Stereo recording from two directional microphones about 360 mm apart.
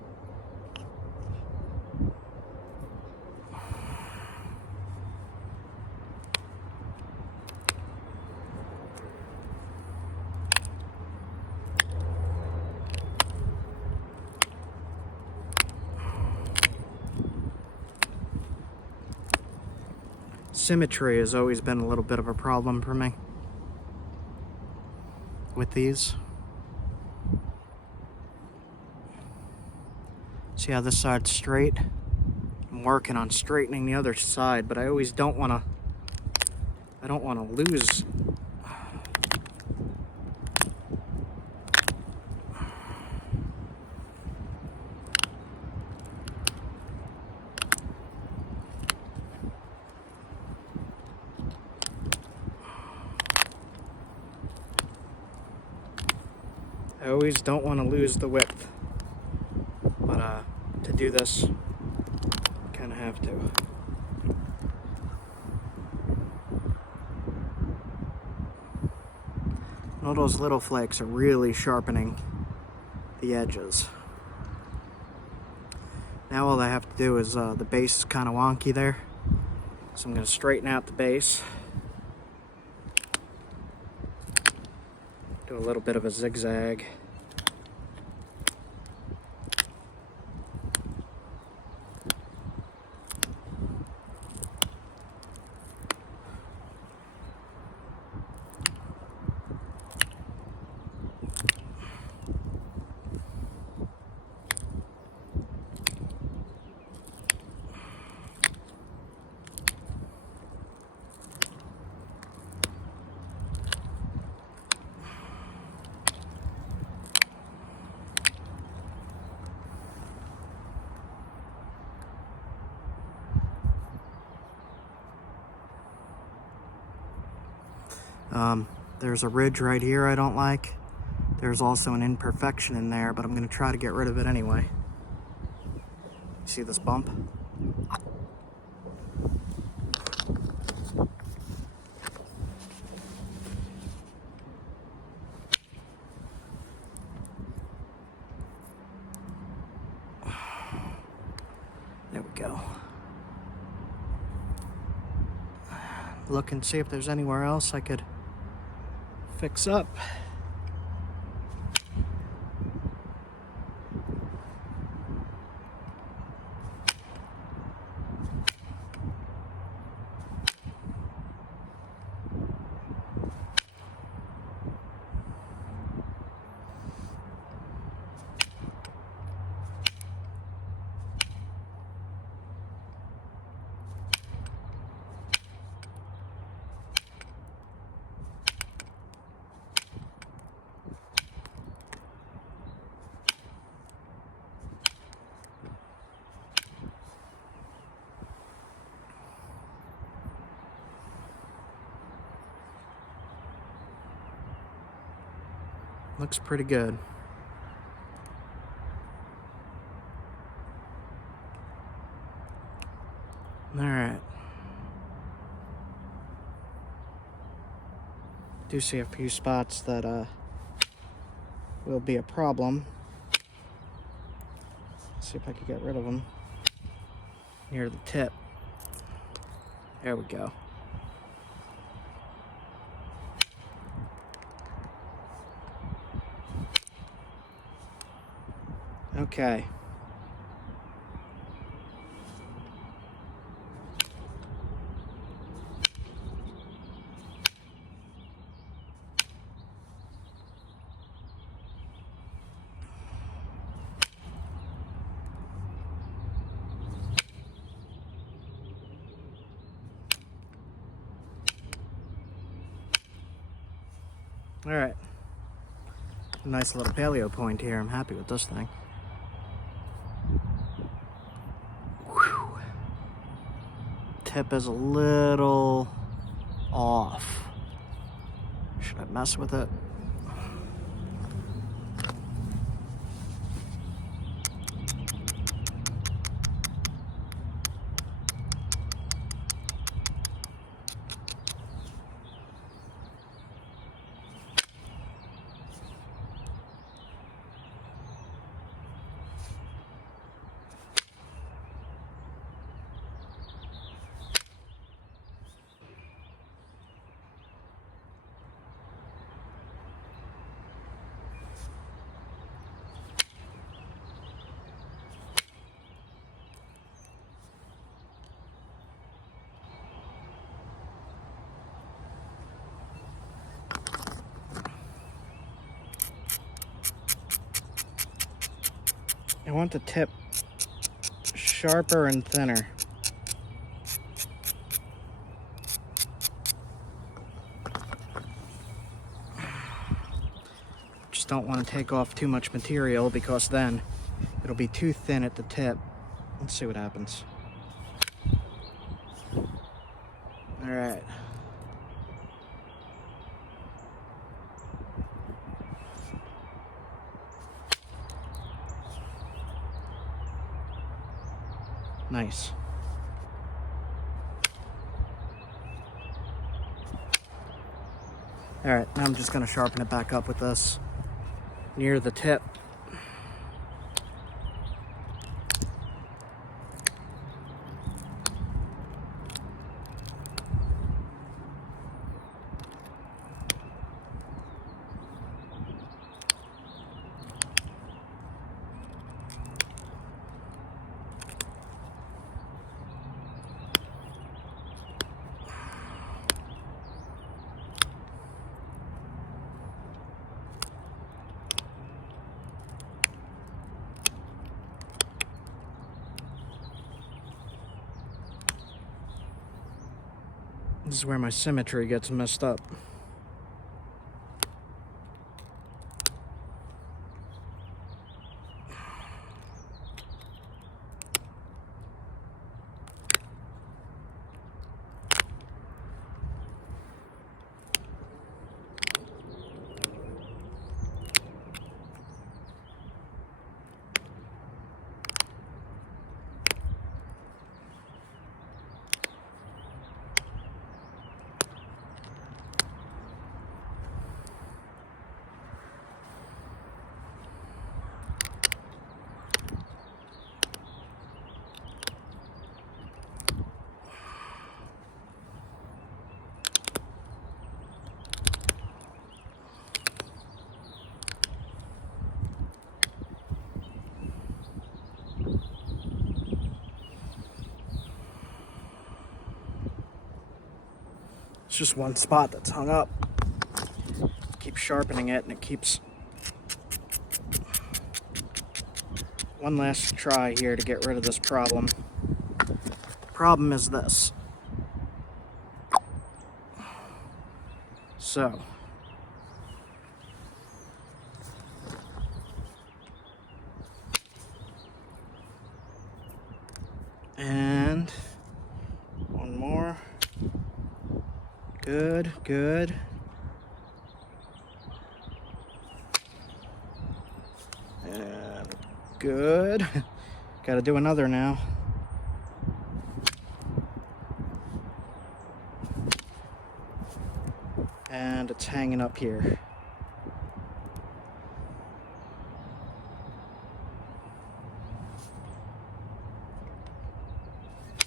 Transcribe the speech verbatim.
Symmetry has always been a little bit of a problem for me with these. See how this side's straight? I'm working on straightening the other side, but I always don't want to, I don't want to lose. I always don't want to lose the width, but uh, to do this, kind of have to. All those little flakes are really sharpening the edges. Now all I have to do is, uh, the base is kind of wonky there, so I'm going to straighten out the base. Do a little bit of a zigzag. Um, there's a ridge right here I don't like. There's also an imperfection in there, but I'm going to try to get rid of it anyway. See this bump? There we go. Look and see if there's anywhere else I could fix up. Looks pretty good. All right. Do see a few spots that uh, will be a problem. Let's see if I can get rid of them near the tip. There we go. Okay. All right. Nice little paleo point here. I'm happy with this thing. Whew. Tip is a little off. Should I mess with it? I want the tip sharper and thinner. Just don't want to take off too much material because then it'll be too thin at the tip. Let's see what happens. All right. Nice. All right, now I'm just gonna sharpen it back up with this near the tip. This is where my symmetry gets messed up. Just one spot that's hung up. Keep sharpening it and it keeps. One last try here to get rid of this problem. Problem is this. So and one more. Good, good. And good. Gotta do another now. And it's hanging up here.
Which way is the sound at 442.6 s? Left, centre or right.
Centre.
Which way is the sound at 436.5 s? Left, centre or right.
Centre.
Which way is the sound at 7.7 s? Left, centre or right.
Centre.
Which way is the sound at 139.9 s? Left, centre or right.
Centre.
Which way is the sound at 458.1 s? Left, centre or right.
Centre.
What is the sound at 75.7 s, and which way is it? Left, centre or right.
Speech, centre.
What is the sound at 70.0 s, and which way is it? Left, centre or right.
Speech, centre.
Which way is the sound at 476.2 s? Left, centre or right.
Centre.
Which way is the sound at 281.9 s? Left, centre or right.
Centre.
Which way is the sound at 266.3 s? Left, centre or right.
Centre.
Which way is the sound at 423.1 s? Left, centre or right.
Centre.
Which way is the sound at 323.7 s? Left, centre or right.
Centre.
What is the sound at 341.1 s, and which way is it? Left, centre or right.
Speech, centre.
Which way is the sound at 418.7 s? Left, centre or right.
Centre.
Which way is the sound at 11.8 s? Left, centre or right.
Centre.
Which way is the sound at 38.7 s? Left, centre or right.
Centre.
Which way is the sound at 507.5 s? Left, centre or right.
Centre.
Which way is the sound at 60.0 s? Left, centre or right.
Centre.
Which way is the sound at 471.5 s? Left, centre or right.
Centre.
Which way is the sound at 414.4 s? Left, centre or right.
Centre.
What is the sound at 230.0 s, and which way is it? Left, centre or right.
Speech, centre.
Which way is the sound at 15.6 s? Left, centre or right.
Centre.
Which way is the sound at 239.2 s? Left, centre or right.
Centre.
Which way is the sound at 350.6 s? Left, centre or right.
Centre.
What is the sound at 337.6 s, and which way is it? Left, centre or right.
Clip-clop, centre.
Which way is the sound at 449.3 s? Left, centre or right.
Centre.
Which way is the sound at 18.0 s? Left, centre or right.
Centre.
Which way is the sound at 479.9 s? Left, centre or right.
Centre.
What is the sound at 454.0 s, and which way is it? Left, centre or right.
Snort, centre.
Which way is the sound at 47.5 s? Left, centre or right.
Centre.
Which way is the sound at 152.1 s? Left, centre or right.
Centre.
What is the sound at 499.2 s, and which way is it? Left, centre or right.
Whip, centre.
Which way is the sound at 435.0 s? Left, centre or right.
Centre.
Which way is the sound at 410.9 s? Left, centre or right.
Centre.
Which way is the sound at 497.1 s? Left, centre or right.
Centre.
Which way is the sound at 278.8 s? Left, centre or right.
Centre.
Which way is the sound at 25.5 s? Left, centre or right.
Centre.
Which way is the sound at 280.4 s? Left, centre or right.
Centre.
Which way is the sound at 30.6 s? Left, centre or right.
Centre.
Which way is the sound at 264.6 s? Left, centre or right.
Centre.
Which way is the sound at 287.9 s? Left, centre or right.
Centre.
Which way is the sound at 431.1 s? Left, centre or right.
Centre.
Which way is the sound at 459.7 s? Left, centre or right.
Centre.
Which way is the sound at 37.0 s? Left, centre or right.
Centre.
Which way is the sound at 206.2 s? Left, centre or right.
Centre.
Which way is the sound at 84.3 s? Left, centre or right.
Centre.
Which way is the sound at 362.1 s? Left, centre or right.
Centre.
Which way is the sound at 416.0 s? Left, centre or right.
Centre.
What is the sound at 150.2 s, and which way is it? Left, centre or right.
Gasp, centre.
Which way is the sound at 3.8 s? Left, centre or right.
Centre.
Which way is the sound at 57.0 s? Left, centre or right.
Centre.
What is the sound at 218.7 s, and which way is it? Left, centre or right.
Speech, centre.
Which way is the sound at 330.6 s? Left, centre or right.
Right.